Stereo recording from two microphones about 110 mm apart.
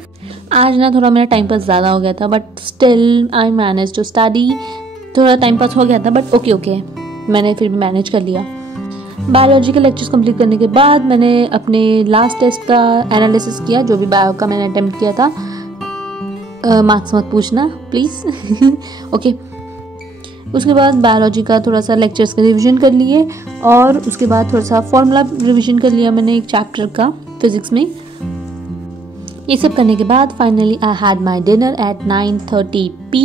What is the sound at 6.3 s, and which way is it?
A woman's voice, 65° right (ahead or behind).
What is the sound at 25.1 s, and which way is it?
A woman's voice, 40° right (ahead or behind).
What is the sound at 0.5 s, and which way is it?
A woman's voice, 60° right (ahead or behind).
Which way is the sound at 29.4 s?
55° right (ahead or behind).